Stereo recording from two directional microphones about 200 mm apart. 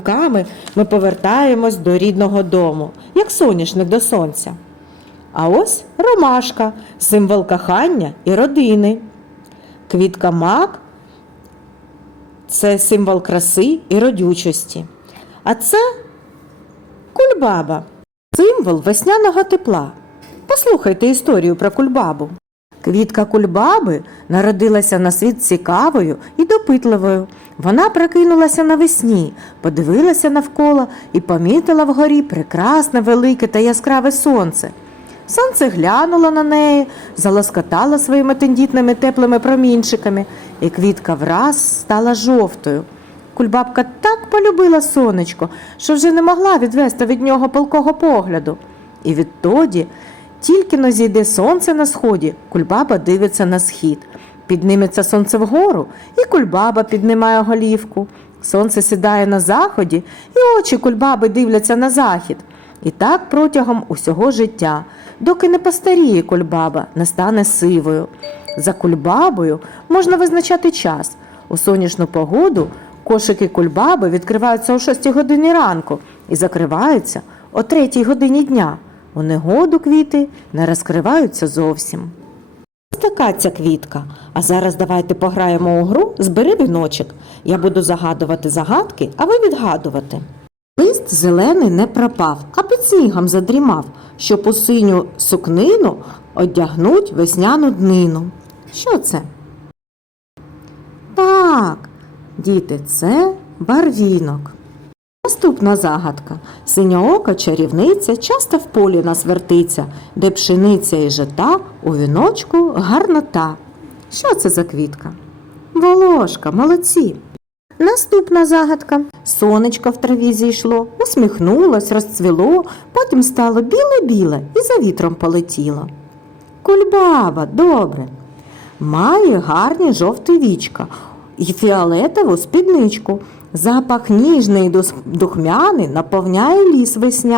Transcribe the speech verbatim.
думками ми повертаємось до рідного дому, як соняшник до сонця. А ось ромашка – символ кохання і родини. Квітка мак – це символ краси і родючості. А це кульбаба – символ весняного тепла. Послухайте історію про кульбабу. Квітка кульбаби народилася на світ цікавою і допитливою. Вона прокинулася навесні, подивилася навколо і помітила вгорі прекрасне, велике та яскраве сонце. Сонце глянуло на неї, залоскотало своїми тендітними теплими промінчиками, і квітка враз стала жовтою. Кульбабка так полюбила сонечко, що вже не могла відвести від нього палкого погляду. І відтоді, тільки но зійде сонце на сході, кульбаба дивиться на схід. Підніметься сонце вгору, і кульбаба піднімає голівку. Сонце сідає на заході, і очі кульбаби дивляться на захід. І так протягом усього життя, доки не постаріє кульбаба, не стане сивою. За кульбабою можна визначати час. У сонячну погоду кошики кульбаби відкриваються о шостій годині ранку і закриваються о третій годині дня. У негоду квіти не розкриваються зовсім. Ось така ця квітка. А зараз давайте пограємо у гру «Збери віночок». Я буду загадувати загадки, а ви відгадувати. Лист зелений не пропав, а під снігом задрімав, щоб у синю сукнину одягнуть весняну днину. Що це? Так, діти, це барвінок. Наступна загадка. Синьоока чарівниця часто в полі нас вертиться, де пшениця і жита, у віночку гарнота. Що це за квітка? Волошка, молодці. Наступна загадка. Сонечко в траві зійшло, усміхнулось, розцвіло, потім стало біле-біле і за вітром полетіло. Кульбаба, добре. Має гарні жовті вічка і фіолетову спідничку. Запах ніжний і духмяний наповняє ліс весняний.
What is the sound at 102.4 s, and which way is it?
A woman's voice, 20° left (ahead or behind).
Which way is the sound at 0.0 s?
45° left (ahead or behind).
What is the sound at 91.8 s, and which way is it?
A woman's voice, 25° left (ahead or behind).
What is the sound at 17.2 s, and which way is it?
A woman's voice, 25° left (ahead or behind).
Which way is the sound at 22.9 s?
20° left (ahead or behind).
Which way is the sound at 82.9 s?
30° left (ahead or behind).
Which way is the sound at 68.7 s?
20° left (ahead or behind).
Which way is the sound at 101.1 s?
20° left (ahead or behind).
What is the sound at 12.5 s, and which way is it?
A woman's voice, 30° left (ahead or behind).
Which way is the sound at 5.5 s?
30° left (ahead or behind).